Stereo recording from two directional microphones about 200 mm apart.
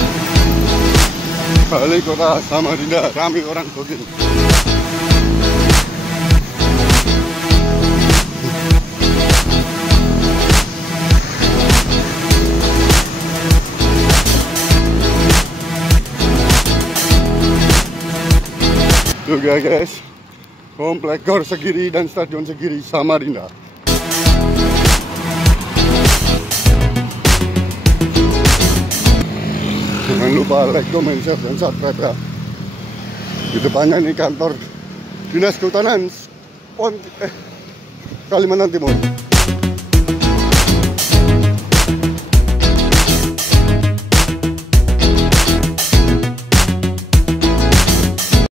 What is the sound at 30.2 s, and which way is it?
Speech, 15° right (ahead or behind).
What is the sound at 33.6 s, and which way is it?
Speech, 20° right (ahead or behind).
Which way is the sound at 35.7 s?
20° right (ahead or behind).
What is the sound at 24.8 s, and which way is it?
Music, centre (ahead or behind).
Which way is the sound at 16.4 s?
Centre (ahead or behind).